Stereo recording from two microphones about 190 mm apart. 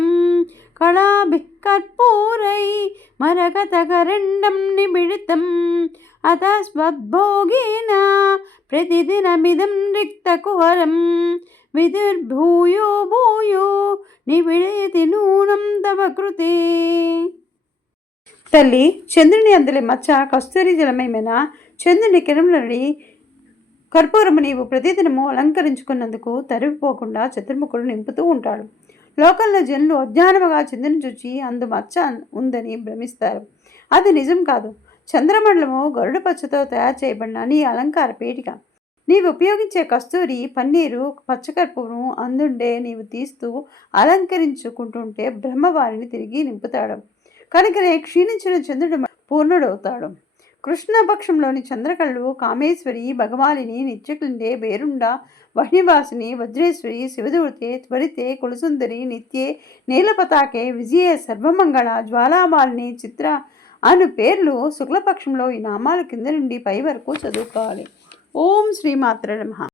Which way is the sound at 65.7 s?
20° left (ahead or behind).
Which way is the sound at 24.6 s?
15° left (ahead or behind).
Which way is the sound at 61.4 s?
15° left (ahead or behind).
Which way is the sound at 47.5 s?
20° left (ahead or behind).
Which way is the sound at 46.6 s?
20° left (ahead or behind).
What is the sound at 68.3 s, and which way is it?
Speech, 25° left (ahead or behind).